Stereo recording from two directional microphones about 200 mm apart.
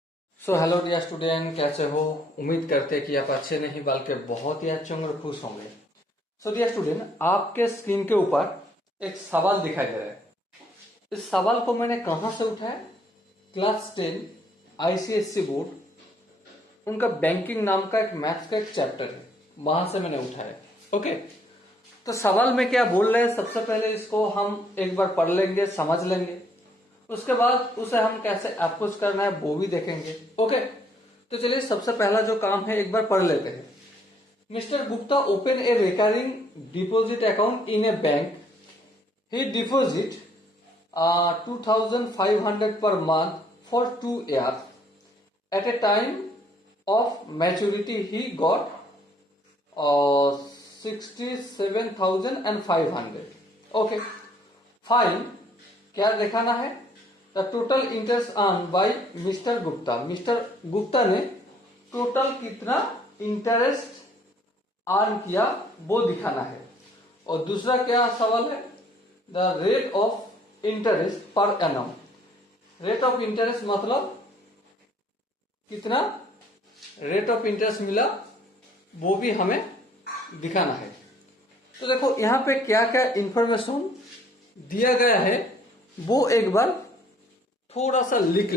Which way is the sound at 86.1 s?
15° left (ahead or behind).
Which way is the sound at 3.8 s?
40° left (ahead or behind).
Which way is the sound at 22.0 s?
15° left (ahead or behind).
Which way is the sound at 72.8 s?
25° left (ahead or behind).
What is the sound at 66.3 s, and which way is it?
Speech, 10° left (ahead or behind).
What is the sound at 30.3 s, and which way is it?
Speech, 30° left (ahead or behind).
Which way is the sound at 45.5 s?
20° left (ahead or behind).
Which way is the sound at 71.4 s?
20° left (ahead or behind).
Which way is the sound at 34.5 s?
25° left (ahead or behind).